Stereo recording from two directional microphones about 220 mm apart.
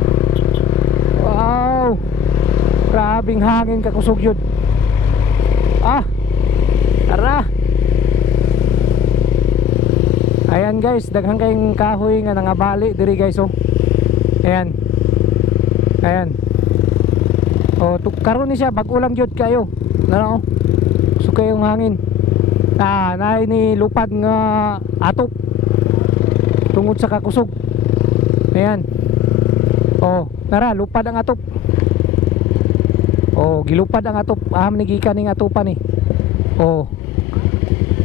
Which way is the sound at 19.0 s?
10° left (ahead or behind).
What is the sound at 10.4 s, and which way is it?
Speech, 10° left (ahead or behind).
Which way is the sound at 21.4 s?
10° left (ahead or behind).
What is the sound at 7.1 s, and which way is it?
Vehicle, 10° left (ahead or behind).